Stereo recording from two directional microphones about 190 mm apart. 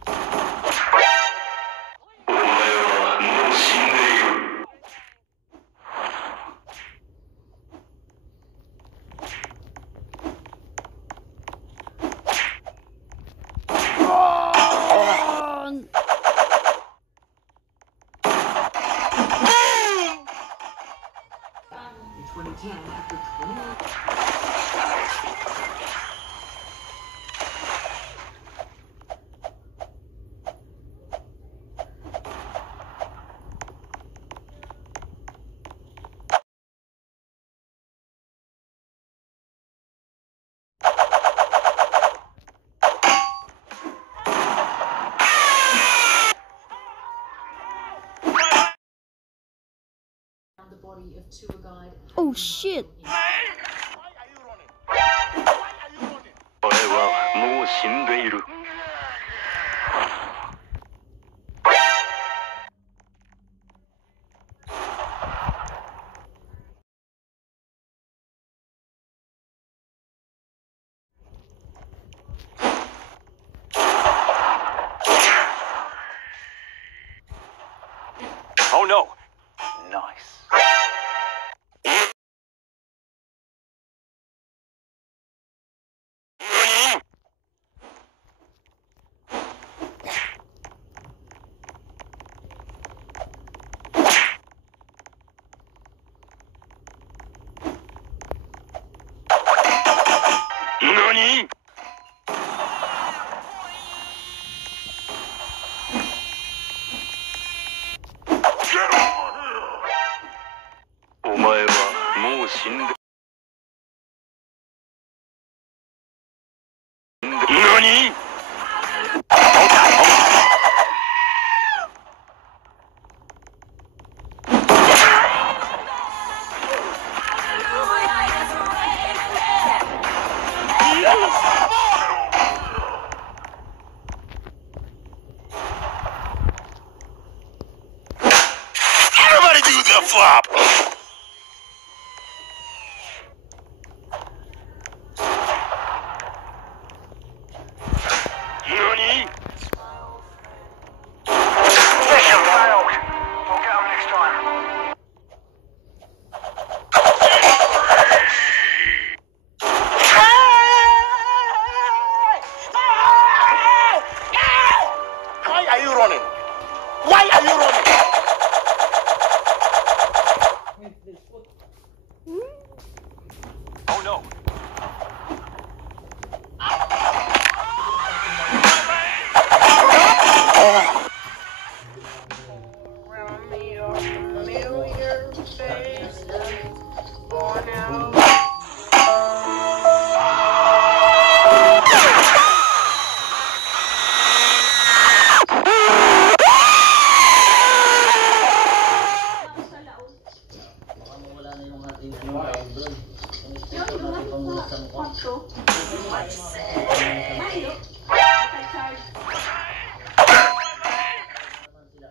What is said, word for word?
Of tour guide. Oh shit! Why are you running? Why are you running? 俺はもう死んでいる。Oh no! Nice. Nani? Get over here! お前はもう死んで。何? Everybody do the flop! Nani? Mission failed. We'll get them next time. Why are you running? Why are you running? Oh no.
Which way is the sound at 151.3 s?
55° right (ahead or behind).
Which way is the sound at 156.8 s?
55° right (ahead or behind).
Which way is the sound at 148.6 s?
45° right (ahead or behind).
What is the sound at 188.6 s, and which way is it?
Music, 55° right (ahead or behind).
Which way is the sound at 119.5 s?
50° right (ahead or behind).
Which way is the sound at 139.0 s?
55° right (ahead or behind).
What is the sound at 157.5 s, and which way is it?
Music, 55° right (ahead or behind).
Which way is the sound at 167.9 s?
60° right (ahead or behind).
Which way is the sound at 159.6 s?
60° right (ahead or behind).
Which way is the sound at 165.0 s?
50° right (ahead or behind).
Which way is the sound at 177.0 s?
55° right (ahead or behind).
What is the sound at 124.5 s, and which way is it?
Music, 50° right (ahead or behind).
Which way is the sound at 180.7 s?
50° right (ahead or behind).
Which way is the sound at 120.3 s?
55° right (ahead or behind).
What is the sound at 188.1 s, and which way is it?
Music, 55° right (ahead or behind).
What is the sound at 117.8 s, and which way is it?
Speech, 55° right (ahead or behind).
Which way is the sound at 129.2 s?
55° right (ahead or behind).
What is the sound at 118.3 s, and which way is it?
Music, 55° right (ahead or behind).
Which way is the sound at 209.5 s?
45° right (ahead or behind).